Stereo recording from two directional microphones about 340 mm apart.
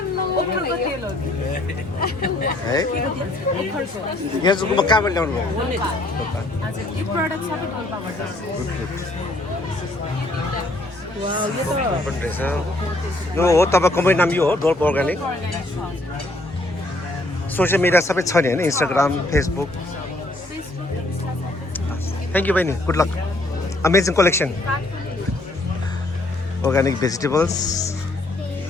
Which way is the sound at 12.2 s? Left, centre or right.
Centre.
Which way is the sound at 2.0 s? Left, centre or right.
Left.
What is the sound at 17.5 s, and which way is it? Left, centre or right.
Speech, centre.